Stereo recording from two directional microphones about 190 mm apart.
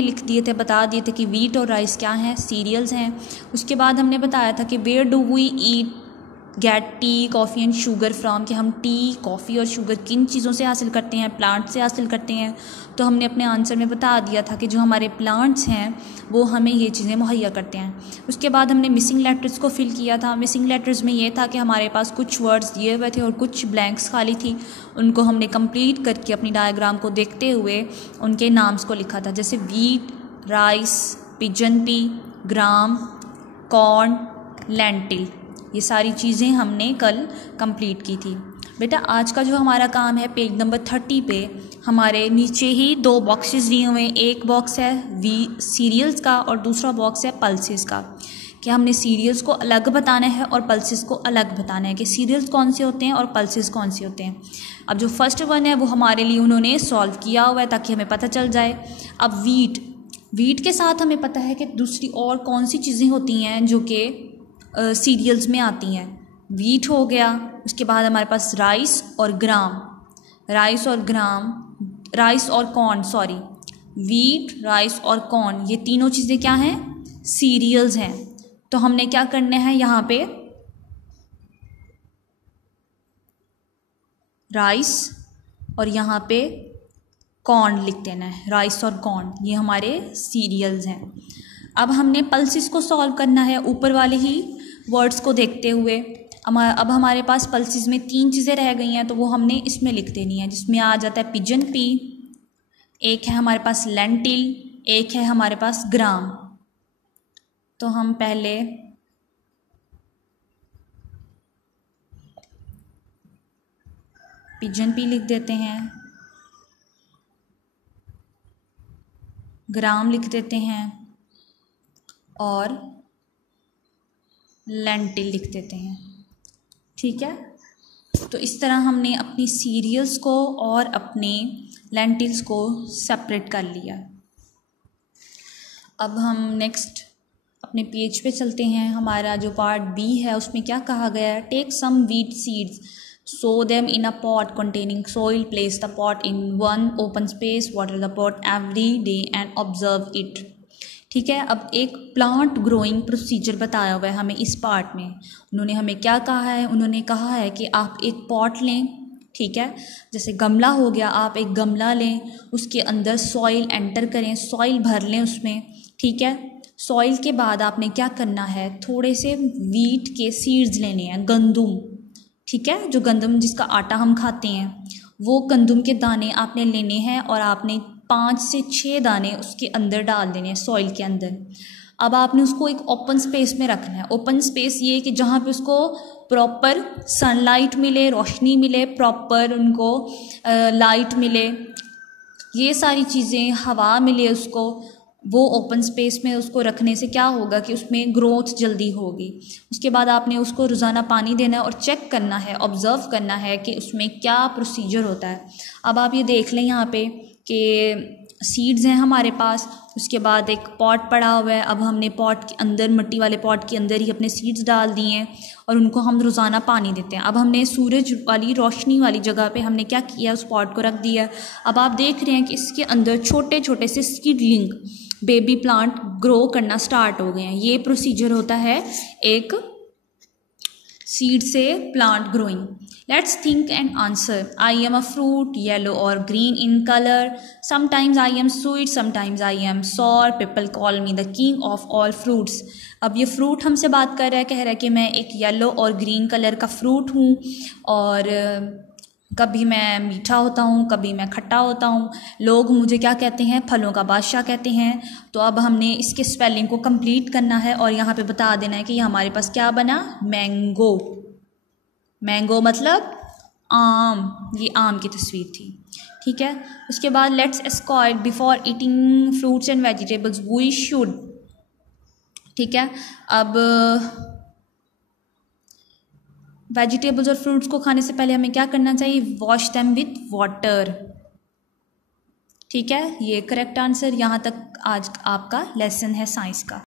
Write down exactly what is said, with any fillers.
लिख दिए थे, बता दिए थे कि वीट और राइस क्या हैं, सीरियल्स हैं। उसके बाद हमने बताया था कि where do we eat gate tea coffee and sugar from, कि हम टी कॉफ़ी और शुगर किन चीज़ों से हासिल करते हैं, प्लांट से हासिल करते हैं। तो हमने अपने आंसर में बता दिया था कि जो हमारे प्लांट्स हैं वो हमें ये चीज़ें मुहैया करते हैं। उसके बाद हमने मिसिंग लेटर्स को फिल किया था। मिसिंग लेटर्स में ये था कि हमारे पास कुछ वर्ड्स दिए हुए थे और कुछ ब्लैंक्स खाली थी, उनको हमने कंप्लीट करके अपनी डायग्राम को देखते हुए उनके नाम्स को लिखा था, जैसे वीट, राइस, पिजन पी, ग्राम, कॉर्न, लेंटिल। ये सारी चीज़ें हमने कल कंप्लीट की थी। बेटा आज का जो हमारा काम है, पेज नंबर थर्टी पे हमारे नीचे ही दो बॉक्सेस दिए हुए हैं। एक बॉक्स है वी सीरियल्स का और दूसरा बॉक्स है पल्सेस का। क्या हमने सीरियल्स को अलग बताना है और पल्सेस को अलग बताना है कि सीरियल्स कौन से होते हैं और पल्सेस कौन से होते हैं। अब जो फर्स्ट वन है वो हमारे लिए उन्होंने सॉल्व किया हुआ है ताकि हमें पता चल जाए। अब वीट वीट के साथ हमें पता है कि दूसरी और कौन सी चीज़ें होती हैं जो कि सीरियल्स में आती हैं। वीट हो गया, उसके बाद हमारे पास राइस और ग्राम, राइस और ग्राम राइस और कॉर्न सॉरी वीट, राइस और कॉर्न, ये तीनों चीज़ें क्या हैं, सीरियल्स हैं। तो हमने क्या करना है, यहाँ पे राइस और यहाँ पे कॉर्न लिख देना है, राइस और कॉर्न ये हमारे सीरियल्स हैं। अब हमने पल्सेस को सॉल्व करना है ऊपर वाले ही वर्ड्स को देखते हुए। अब हमारे पास पल्सेस में तीन चीज़ें रह गई हैं तो वो हमने इसमें लिख देनी है, जिसमें आ जाता है पिजन पी, एक है हमारे पास लेंटिल, एक है हमारे पास ग्राम। तो हम पहले पिजन पी लिख देते हैं, ग्राम लिख देते हैं और लेंटिल लिख देते हैं। ठीक है, तो इस तरह हमने अपनी सीरियल्स को और अपने लेंटिल्स को सेपरेट कर लिया। अब हम नेक्स्ट अपने पेज पे चलते हैं। हमारा जो पार्ट बी है उसमें क्या कहा गया है, take some wheat seeds, sow them in a pot containing soil, place the pot in one open space, water the pot every day and observe it। ठीक है, अब एक प्लांट ग्रोइंग प्रोसीजर बताया हुआ है हमें इस पार्ट में। उन्होंने हमें क्या कहा है, उन्होंने कहा है कि आप एक पॉट लें, ठीक है, जैसे गमला हो गया, आप एक गमला लें, उसके अंदर सॉइल एंटर करें, सॉइल भर लें उसमें। ठीक है, सॉइल के बाद आपने क्या करना है, थोड़े से वीट के सीड्स लेने हैं, गंदुम, ठीक है, जो गंदम जिसका आटा हम खाते हैं, वो गंदम के दाने आपने लेने हैं और आपने पाँच से छः दाने उसके अंदर डाल देने हैं, सॉइल के अंदर। अब आपने उसको एक ओपन स्पेस में रखना है। ओपन स्पेस ये कि जहाँ पे उसको प्रॉपर सनलाइट मिले, रोशनी मिले, प्रॉपर उनको लाइट मिले, ये सारी चीज़ें, हवा मिले उसको, वो ओपन स्पेस में उसको रखने से क्या होगा कि उसमें ग्रोथ जल्दी होगी। उसके बाद आपने उसको रोज़ाना पानी देना है और चेक करना है, ऑब्ज़र्व करना है कि उसमें क्या प्रोसीजर होता है। अब आप ये देख लें यहाँ पे कि सीड्स हैं हमारे पास, उसके बाद एक पॉट पड़ा हुआ है। अब हमने पॉट के अंदर, मिट्टी वाले पॉट के अंदर ही अपने सीड्स डाल दिए हैं और उनको हम रोज़ाना पानी देते हैं। अब हमने सूरज वाली रोशनी वाली जगह पे हमने क्या किया, उस पॉट को रख दिया। अब आप देख रहे हैं कि इसके अंदर छोटे छोटे से सीडलिंग बेबी प्लांट ग्रो करना स्टार्ट हो गए हैं। ये प्रोसीजर होता है एक सीड से plant growing. Let's think and answer. I am a fruit, yellow और green in colour, sometimes I am sweet, sometimes I am sorry, people call me the king of all fruits. अब ये fruit हमसे बात कर रहा है, कह रहा है कि मैं एक येलो और ग्रीन कलर का फ्रूट हूँ और कभी मैं मीठा होता हूँ, कभी मैं खट्टा होता हूँ, लोग मुझे क्या कहते हैं, फलों का बादशाह कहते हैं। तो अब हमने इसके स्पेलिंग को कंप्लीट करना है और यहाँ पे बता देना है कि हमारे पास क्या बना, मैंगो। मैंगो मतलब आम, ये आम की तस्वीर थी। ठीक है, उसके बाद let's escort before eating fruits and vegetables we should. ठीक है, अब वेजिटेबल्स और फ्रूट्स को खाने से पहले हमें क्या करना चाहिए, वॉश देम विथ वाटर। ठीक है, ये करेक्ट आंसर। यहाँ तक आज आपका लेसन है साइंस का।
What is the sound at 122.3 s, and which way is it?
A woman's voice, 45° left (ahead or behind).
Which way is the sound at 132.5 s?
30° left (ahead or behind).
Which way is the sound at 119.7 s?
40° left (ahead or behind).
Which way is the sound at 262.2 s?
35° left (ahead or behind).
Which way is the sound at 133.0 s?
45° left (ahead or behind).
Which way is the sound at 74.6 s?
40° left (ahead or behind).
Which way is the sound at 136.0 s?
35° left (ahead or behind).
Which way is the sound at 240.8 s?
55° left (ahead or behind).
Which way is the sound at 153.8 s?
35° left (ahead or behind).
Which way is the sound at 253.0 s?
45° left (ahead or behind).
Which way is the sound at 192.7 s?
30° left (ahead or behind).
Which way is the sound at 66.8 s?
50° left (ahead or behind).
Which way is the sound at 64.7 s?
50° left (ahead or behind).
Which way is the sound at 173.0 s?
40° left (ahead or behind).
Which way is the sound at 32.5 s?
40° left (ahead or behind).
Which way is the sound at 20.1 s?
45° left (ahead or behind).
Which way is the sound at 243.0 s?
45° left (ahead or behind).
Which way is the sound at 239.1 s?
45° left (ahead or behind).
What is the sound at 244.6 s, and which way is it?
A woman's voice, 35° left (ahead or behind).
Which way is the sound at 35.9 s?
45° left (ahead or behind).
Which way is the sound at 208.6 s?
45° left (ahead or behind).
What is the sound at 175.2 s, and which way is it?
A woman's voice, 25° left (ahead or behind).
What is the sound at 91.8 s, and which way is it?
A woman's voice, 35° left (ahead or behind).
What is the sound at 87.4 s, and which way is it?
A woman's voice, 50° left (ahead or behind).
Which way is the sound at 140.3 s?
20° left (ahead or behind).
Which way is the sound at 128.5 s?
35° left (ahead or behind).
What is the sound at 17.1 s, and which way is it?
A woman's voice, 45° left (ahead or behind).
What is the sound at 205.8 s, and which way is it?
A woman's voice, 30° left (ahead or behind).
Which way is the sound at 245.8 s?
55° left (ahead or behind).